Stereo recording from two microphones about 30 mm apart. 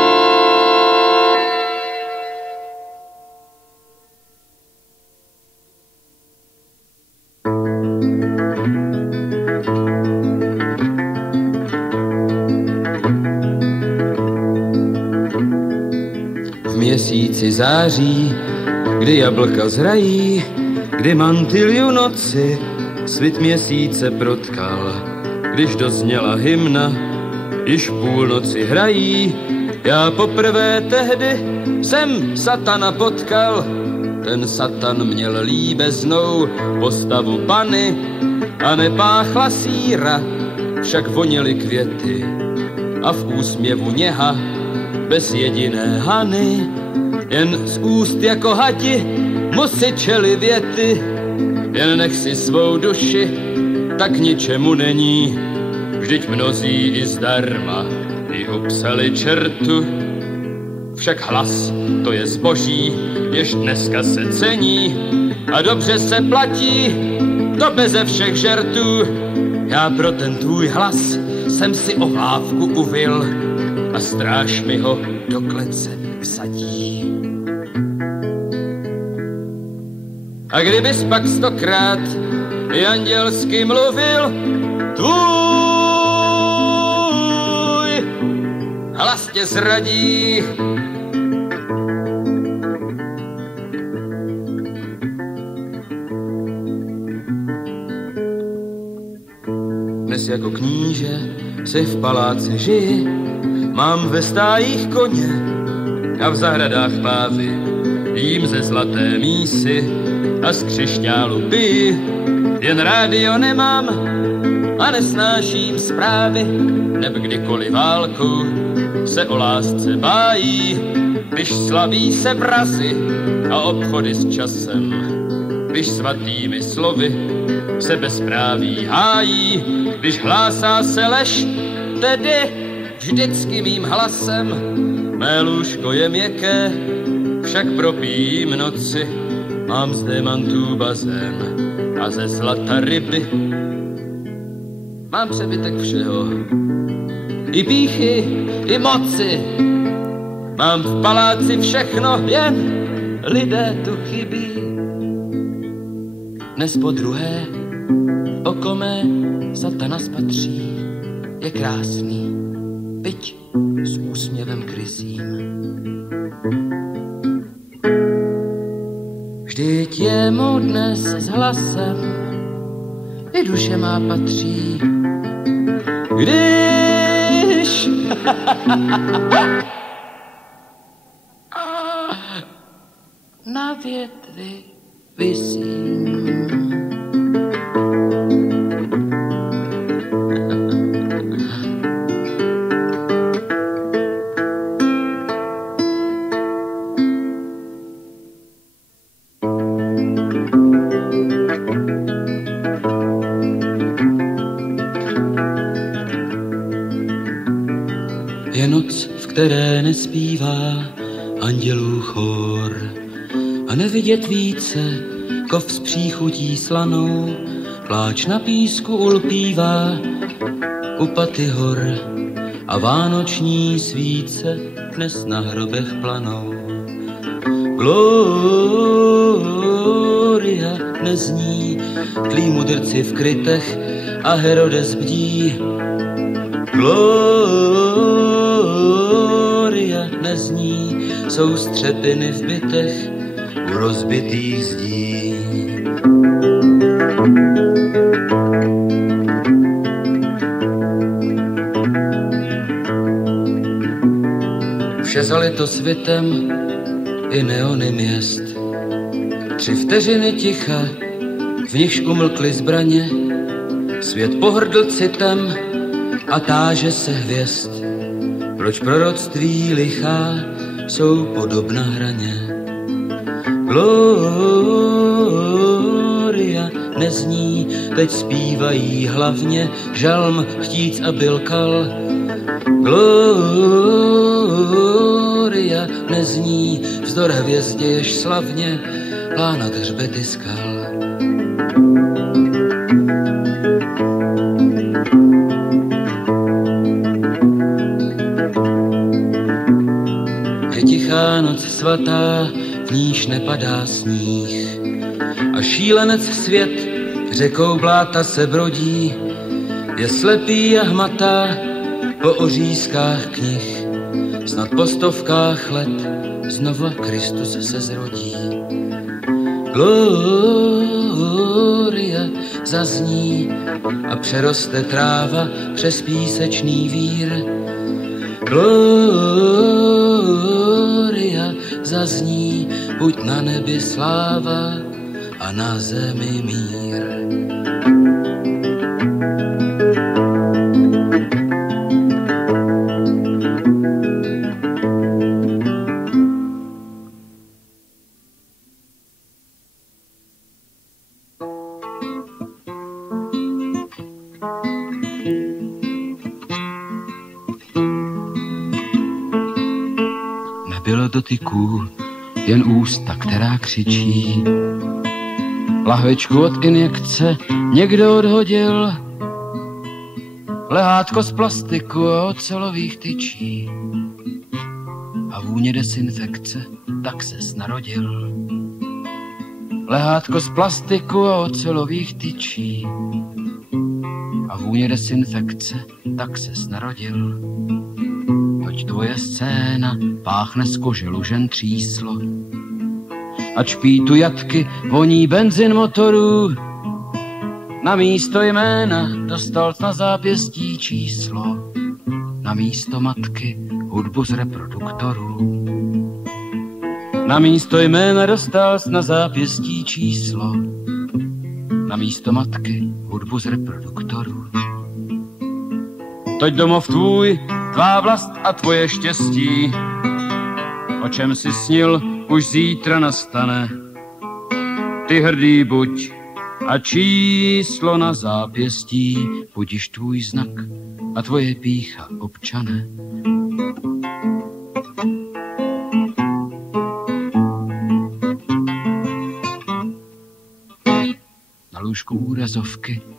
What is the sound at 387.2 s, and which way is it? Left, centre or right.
Music, left.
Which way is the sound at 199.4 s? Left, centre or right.
Left.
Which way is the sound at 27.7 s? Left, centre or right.
Left.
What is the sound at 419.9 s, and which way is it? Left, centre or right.
Speech, left.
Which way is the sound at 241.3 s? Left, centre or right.
Left.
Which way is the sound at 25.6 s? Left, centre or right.
Left.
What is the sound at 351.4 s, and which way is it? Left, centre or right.
Guitar, left.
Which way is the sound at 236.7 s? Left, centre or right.
Left.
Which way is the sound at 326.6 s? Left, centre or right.
Left.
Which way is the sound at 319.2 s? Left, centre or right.
Left.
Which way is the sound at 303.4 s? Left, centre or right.
Left.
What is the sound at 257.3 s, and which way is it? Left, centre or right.
Music, left.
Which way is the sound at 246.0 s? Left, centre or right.
Left.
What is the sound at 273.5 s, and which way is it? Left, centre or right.
Music, left.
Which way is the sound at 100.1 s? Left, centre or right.
Left.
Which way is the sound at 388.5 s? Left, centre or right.
Left.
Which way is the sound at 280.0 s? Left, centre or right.
Left.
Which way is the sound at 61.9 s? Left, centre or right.
Left.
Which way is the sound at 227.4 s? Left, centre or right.
Left.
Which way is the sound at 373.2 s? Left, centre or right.
Left.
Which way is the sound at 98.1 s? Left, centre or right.
Left.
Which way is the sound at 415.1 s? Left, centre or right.
Left.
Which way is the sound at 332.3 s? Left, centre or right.
Left.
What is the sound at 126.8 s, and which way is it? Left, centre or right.
Music, left.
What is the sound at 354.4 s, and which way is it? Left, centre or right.
Music, left.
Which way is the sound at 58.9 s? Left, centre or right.
Left.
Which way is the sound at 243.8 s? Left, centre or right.
Left.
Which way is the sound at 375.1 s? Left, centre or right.
Left.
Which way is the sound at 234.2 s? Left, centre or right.
Left.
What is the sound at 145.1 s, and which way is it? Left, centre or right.
Speech, left.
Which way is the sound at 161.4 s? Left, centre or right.
Left.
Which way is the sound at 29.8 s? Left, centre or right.
Left.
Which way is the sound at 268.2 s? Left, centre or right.
Left.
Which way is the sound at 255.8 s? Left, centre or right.
Left.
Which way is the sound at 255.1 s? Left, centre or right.
Left.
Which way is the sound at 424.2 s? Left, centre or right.
Left.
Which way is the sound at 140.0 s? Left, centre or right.
Left.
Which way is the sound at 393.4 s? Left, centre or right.
Left.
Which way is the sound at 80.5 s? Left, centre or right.
Left.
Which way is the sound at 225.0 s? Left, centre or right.
Left.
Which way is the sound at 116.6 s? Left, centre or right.
Left.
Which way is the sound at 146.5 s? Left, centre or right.
Left.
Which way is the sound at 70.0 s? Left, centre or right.
Left.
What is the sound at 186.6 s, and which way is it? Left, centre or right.
Music, left.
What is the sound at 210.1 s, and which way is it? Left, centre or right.
Music, left.